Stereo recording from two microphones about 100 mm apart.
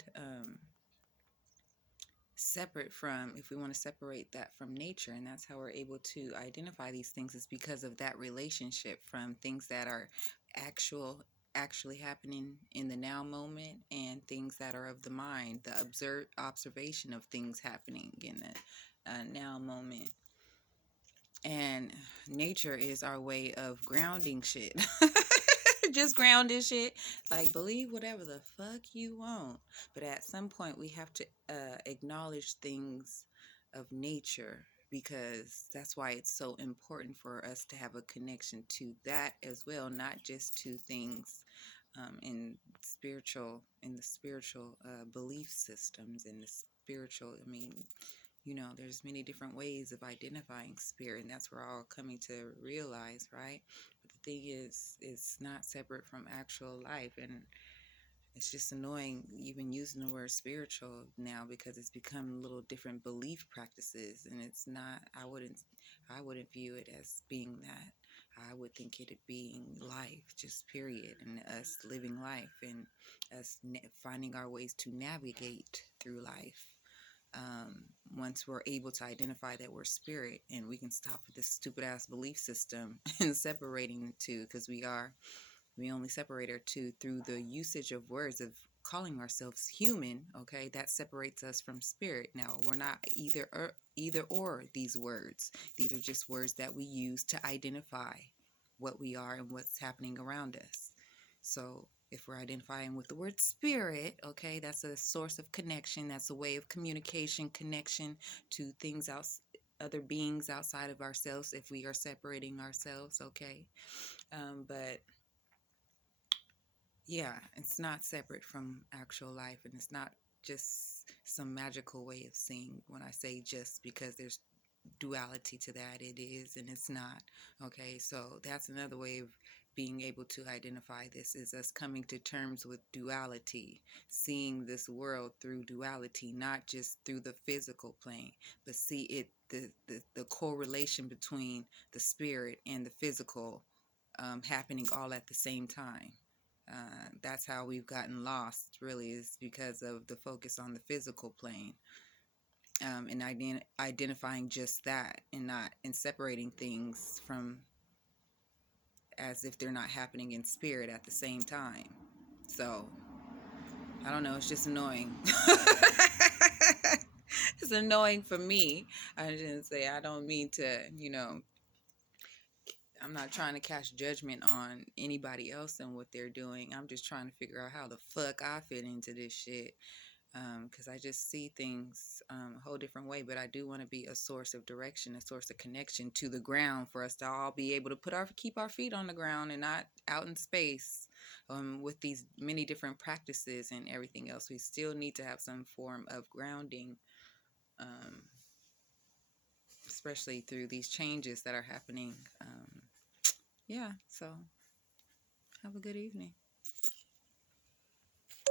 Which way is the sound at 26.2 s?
35° left (ahead or behind).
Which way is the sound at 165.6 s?
25° left (ahead or behind).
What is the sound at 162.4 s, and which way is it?
Speech, 55° left (ahead or behind).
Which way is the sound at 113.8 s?
70° left (ahead or behind).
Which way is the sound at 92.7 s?
45° left (ahead or behind).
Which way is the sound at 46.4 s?
50° left (ahead or behind).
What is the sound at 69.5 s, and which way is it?
Speech, 50° left (ahead or behind).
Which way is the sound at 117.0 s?
60° left (ahead or behind).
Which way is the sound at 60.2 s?
50° left (ahead or behind).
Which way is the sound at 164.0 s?
55° left (ahead or behind).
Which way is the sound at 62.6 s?
50° left (ahead or behind).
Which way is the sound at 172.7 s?
40° left (ahead or behind).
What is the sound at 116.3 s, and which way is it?
Clicking, 60° left (ahead or behind).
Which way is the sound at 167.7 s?
75° left (ahead or behind).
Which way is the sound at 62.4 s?
40° left (ahead or behind).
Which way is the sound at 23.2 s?
50° left (ahead or behind).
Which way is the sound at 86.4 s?
50° left (ahead or behind).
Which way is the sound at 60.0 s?
30° left (ahead or behind).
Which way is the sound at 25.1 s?
15° left (ahead or behind).